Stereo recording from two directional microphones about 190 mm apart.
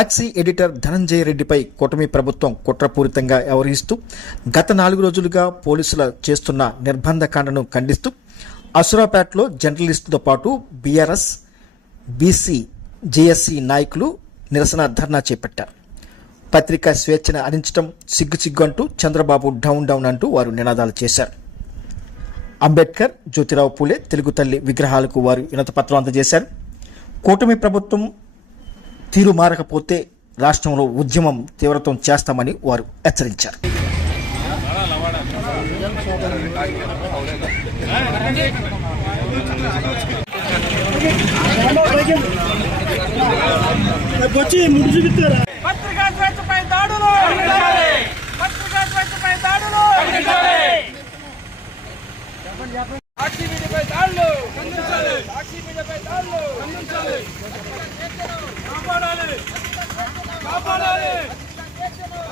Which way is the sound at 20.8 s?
20° left (ahead or behind).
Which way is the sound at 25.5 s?
10° left (ahead or behind).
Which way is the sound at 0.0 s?
15° left (ahead or behind).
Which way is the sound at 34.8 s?
15° left (ahead or behind).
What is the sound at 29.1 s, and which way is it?
A man's voice, 15° left (ahead or behind).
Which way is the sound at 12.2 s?
20° left (ahead or behind).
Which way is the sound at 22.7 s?
20° left (ahead or behind).